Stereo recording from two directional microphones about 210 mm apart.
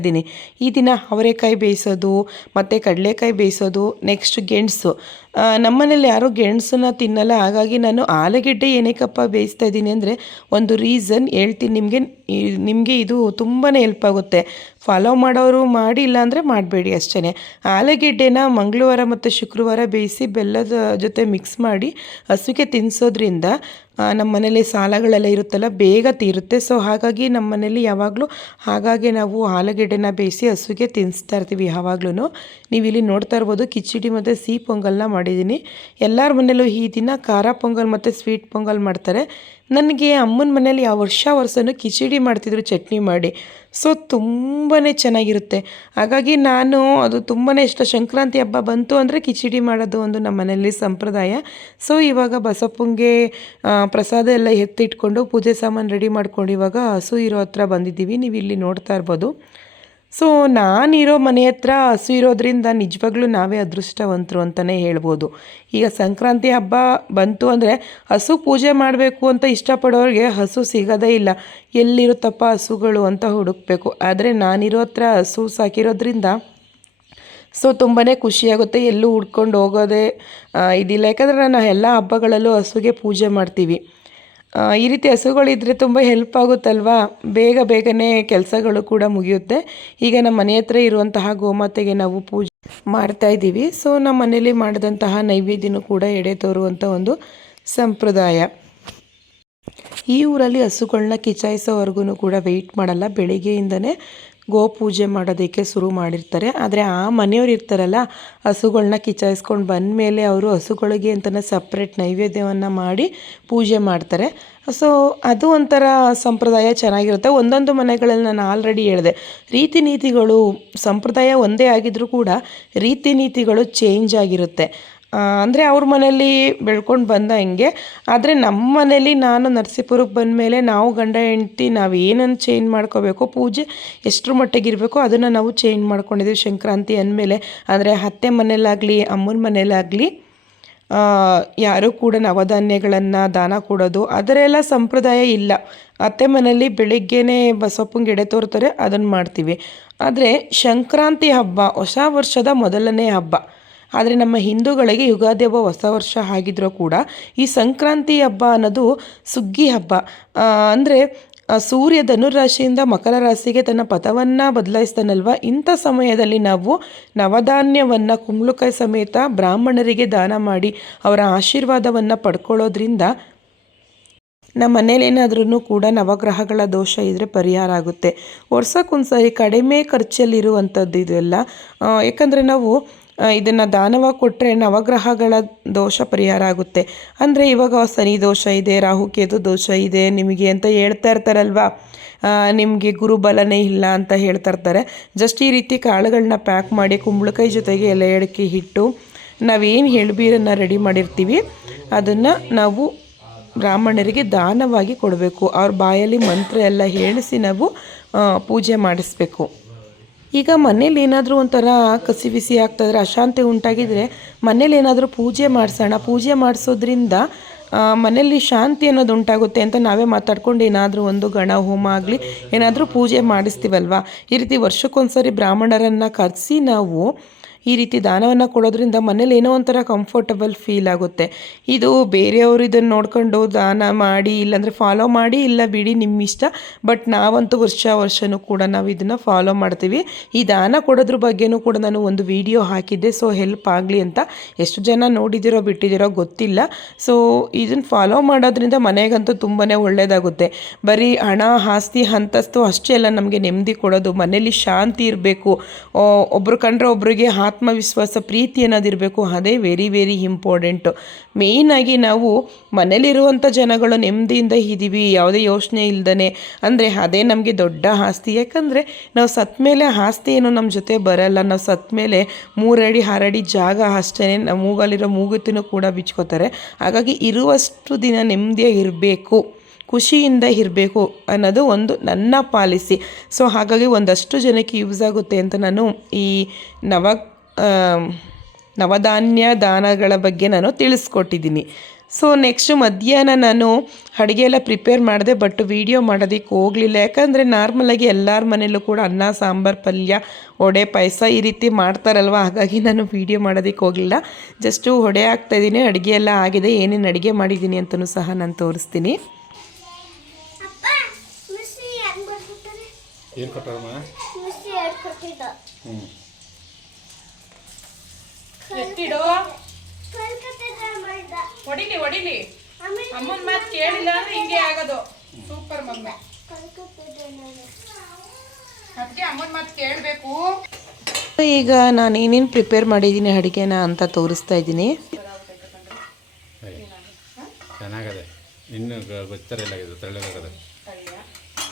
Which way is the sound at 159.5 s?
10° left (ahead or behind).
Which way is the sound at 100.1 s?
5° left (ahead or behind).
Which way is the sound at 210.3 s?
20° left (ahead or behind).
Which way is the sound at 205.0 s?
15° left (ahead or behind).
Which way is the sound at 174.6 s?
20° left (ahead or behind).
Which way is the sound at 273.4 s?
10° left (ahead or behind).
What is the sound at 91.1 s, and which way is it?
A woman's voice, 10° left (ahead or behind).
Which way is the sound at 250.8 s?
15° left (ahead or behind).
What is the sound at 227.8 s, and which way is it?
A woman's voice, 15° left (ahead or behind).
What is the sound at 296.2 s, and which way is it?
Speech, 10° left (ahead or behind).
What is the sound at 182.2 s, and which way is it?
Speech, 15° left (ahead or behind).